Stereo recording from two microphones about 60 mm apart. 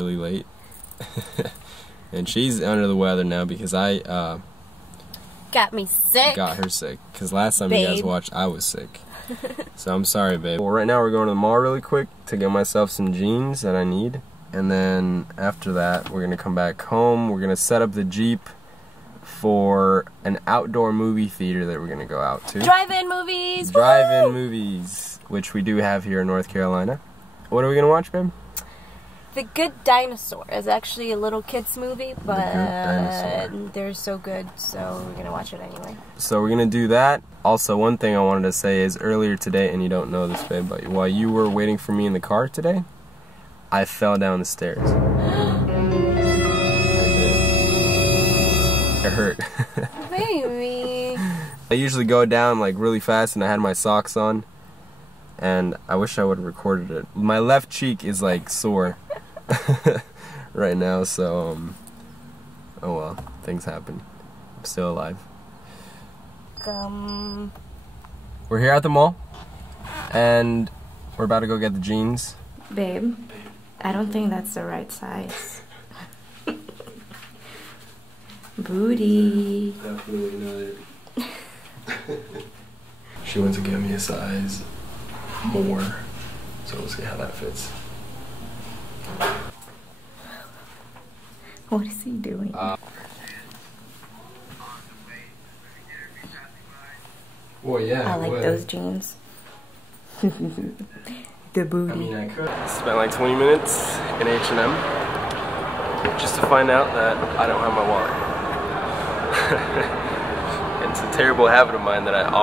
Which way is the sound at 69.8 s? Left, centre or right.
Left.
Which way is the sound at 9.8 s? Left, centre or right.
Centre.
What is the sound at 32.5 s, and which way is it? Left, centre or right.
Speech, centre.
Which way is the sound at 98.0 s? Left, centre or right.
Left.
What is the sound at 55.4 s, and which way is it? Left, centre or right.
Speech, centre.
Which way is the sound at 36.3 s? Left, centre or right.
Centre.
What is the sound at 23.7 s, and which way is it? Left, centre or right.
Speech, centre.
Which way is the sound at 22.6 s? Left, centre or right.
Left.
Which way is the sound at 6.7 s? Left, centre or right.
Centre.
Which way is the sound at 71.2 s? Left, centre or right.
Centre.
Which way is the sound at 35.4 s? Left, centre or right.
Centre.